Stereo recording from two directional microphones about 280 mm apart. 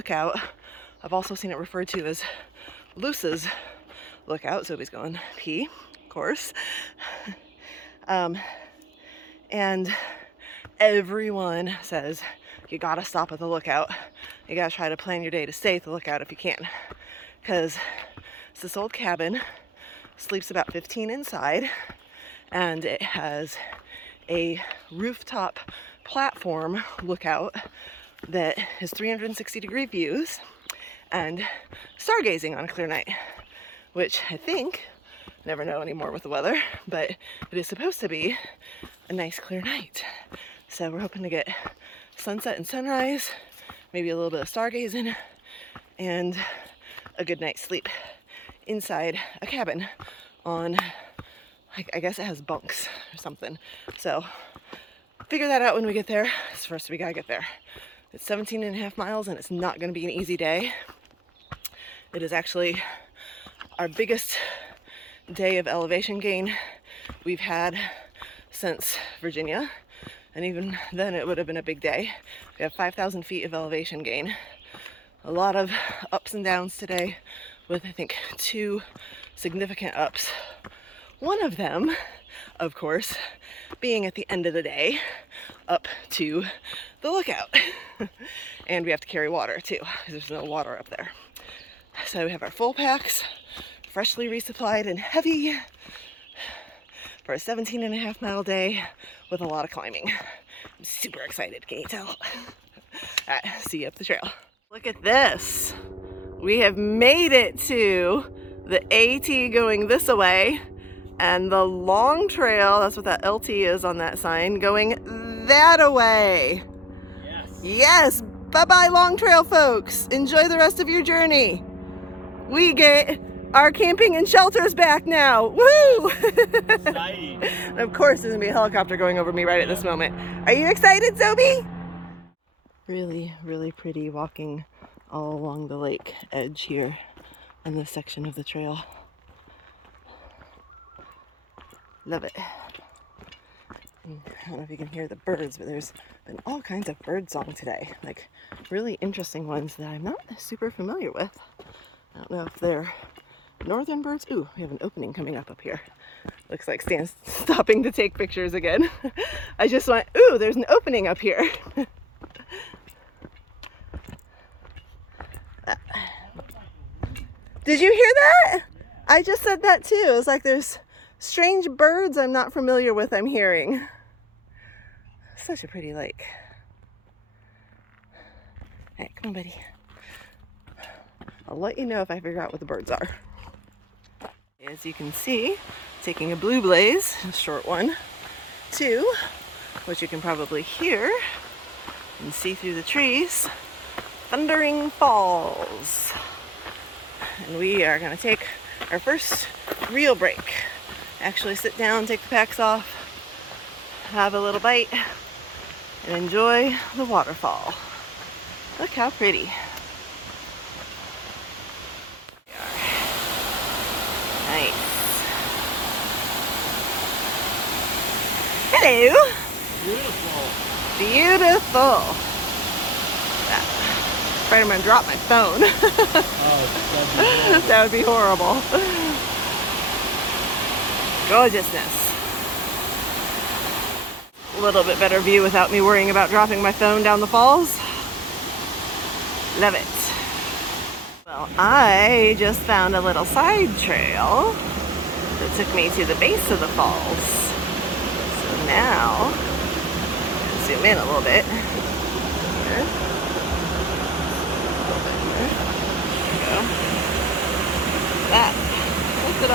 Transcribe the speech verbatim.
Lookout. I've also seen it referred to as Luce's Lookout. So he's going pee, of course. um, and everyone says you gotta stop at the Lookout. You gotta try to plan your day to stay at the Lookout if you can, because it's this old cabin, sleeps about fifteen inside, and it has a rooftop platform lookout that has three hundred sixty degree views and stargazing on a clear night, which I think, never know anymore with the weather, but it is supposed to be a nice clear night. So we're hoping to get sunset and sunrise, maybe a little bit of stargazing, and a good night's sleep inside a cabin on, I guess it has bunks or something. So figure that out when we get there. First we gotta get there. It's seventeen and a half miles and it's not gonna be an easy day. It is actually our biggest day of elevation gain we've had since Virginia. And even then it would have been a big day. We have five thousand feet of elevation gain. A lot of ups and downs today with, I think, two significant ups. One of them, of course, being at the end of the day up to the Lookout. And we have to carry water too, because there's no water up there. So we have our full packs, freshly resupplied and heavy for a seventeen and a half mile day with a lot of climbing. I'm super excited, can you tell? Alright, see you up the trail. Look at this. We have made it to the AT going this way and the long trail, that's what that L T is on that sign, going that away. Yes. Yes. Bye-bye long trail folks. Enjoy the rest of your journey. We get our camping and shelters back now. Woo! Exciting. And of course there's gonna be a helicopter going over me right yeah. at this moment. Are you excited, Zoe? Really, really pretty walking all along the lake edge here on this section of the trail. Love it. I don't know if you can hear the birds, but there's been all kinds of bird song today. Like really interesting ones that I'm not super familiar with. I don't know if they're northern birds. Ooh, we have an opening coming up up here. Looks like Stan's stopping to take pictures again. I just went, ooh, there's an opening up here. Did you hear that? I just said that too. It's like there's strange birds I'm not familiar with I'm hearing. Such a pretty lake. All right, come on, buddy. I'll let you know if I figure out what the birds are. As you can see, taking a Blue Blaze, a short one, to, which you can probably hear and see through the trees, Thundering Falls. And we are going to take our first real break. Actually sit down, take the packs off, have a little bite, and enjoy the waterfall. Look how pretty. Nice. Hello. Beautiful. Beautiful. Spider-Man dropped my phone. Oh, that would be horrible. Gorgeousness. A little bit better view without me worrying about dropping my phone down the falls. Love it. Well, I just found a little side trail that took me to the base of the falls. So now, zoom in a little bit. Here. There we go. That. Look at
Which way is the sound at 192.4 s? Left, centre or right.
Centre.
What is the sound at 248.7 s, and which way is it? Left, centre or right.
Speech, centre.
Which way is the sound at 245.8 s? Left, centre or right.
Centre.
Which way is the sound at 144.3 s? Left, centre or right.
Centre.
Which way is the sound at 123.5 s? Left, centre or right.
Centre.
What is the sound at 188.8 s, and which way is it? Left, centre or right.
Speech, centre.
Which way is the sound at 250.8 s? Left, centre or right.
Centre.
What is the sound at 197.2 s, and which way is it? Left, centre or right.
Speech, centre.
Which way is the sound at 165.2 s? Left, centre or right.
Centre.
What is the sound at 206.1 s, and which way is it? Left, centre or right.
Speech, centre.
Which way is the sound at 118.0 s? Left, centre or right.
Centre.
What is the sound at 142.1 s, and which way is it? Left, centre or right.
Speech, centre.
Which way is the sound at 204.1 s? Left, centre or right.
Centre.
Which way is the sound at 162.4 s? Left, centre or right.
Centre.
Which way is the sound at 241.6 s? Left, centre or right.
Centre.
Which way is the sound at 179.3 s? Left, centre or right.
Centre.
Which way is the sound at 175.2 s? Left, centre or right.
Centre.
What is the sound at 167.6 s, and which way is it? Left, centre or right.
Speech, centre.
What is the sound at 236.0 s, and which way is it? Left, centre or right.
Speech, centre.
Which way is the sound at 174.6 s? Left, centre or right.
Centre.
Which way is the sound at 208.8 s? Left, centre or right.
Centre.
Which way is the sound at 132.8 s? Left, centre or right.
Centre.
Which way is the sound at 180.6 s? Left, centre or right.
Centre.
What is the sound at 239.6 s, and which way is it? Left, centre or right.
Speech, centre.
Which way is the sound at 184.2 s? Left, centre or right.
Centre.